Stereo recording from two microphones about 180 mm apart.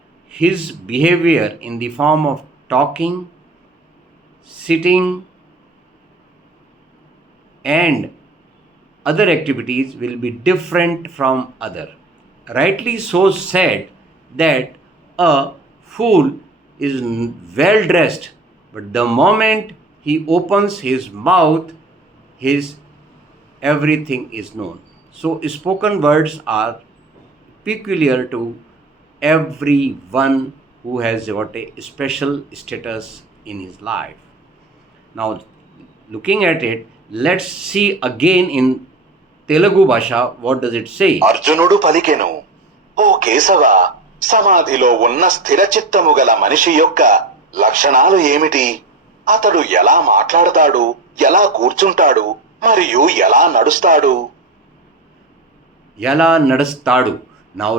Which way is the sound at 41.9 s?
45° right (ahead or behind).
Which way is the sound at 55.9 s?
5° right (ahead or behind).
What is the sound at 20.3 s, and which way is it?
Speech, 5° right (ahead or behind).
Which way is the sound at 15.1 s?
Centre (ahead or behind).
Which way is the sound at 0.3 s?
5° right (ahead or behind).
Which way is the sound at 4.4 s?
5° right (ahead or behind).